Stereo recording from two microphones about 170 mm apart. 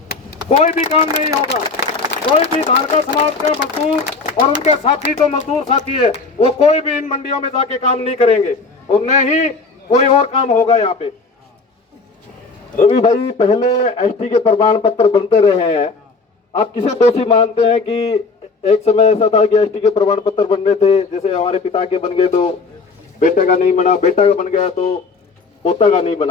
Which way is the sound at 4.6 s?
35° left (ahead or behind).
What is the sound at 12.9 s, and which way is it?
Speech, 35° left (ahead or behind).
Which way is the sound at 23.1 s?
50° left (ahead or behind).